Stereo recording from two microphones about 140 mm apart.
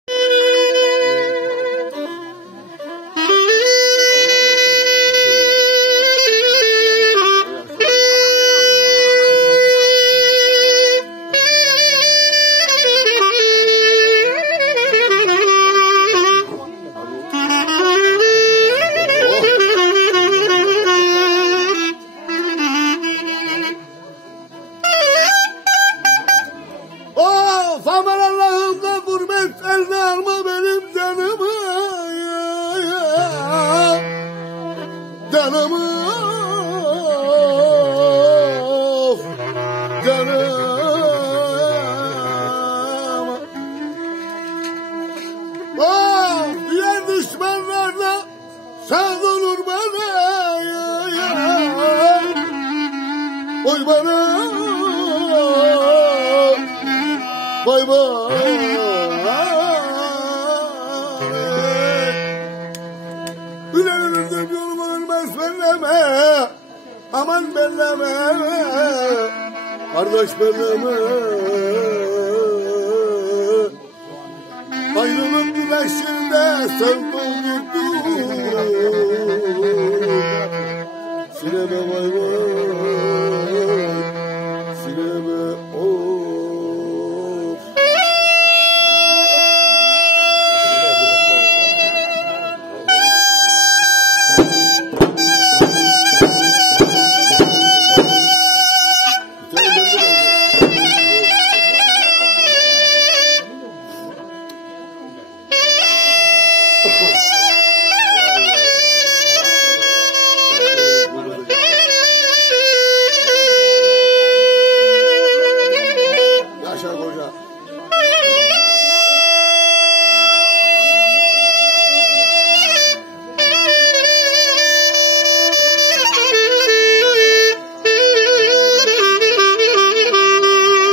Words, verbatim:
Vay bana, vay bana. Ülerimden yolumu ölmez belleme, aman belleme, kardeş belleme. Ayrılık güneşinde sevdim gittim, sineme vay vay. Sineme of.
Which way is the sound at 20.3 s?
65° right (ahead or behind).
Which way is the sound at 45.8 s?
30° left (ahead or behind).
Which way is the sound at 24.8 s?
65° right (ahead or behind).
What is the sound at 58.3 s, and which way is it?
Music, 25° right (ahead or behind).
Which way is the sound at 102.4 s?
25° right (ahead or behind).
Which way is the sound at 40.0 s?
30° left (ahead or behind).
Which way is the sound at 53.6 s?
25° left (ahead or behind).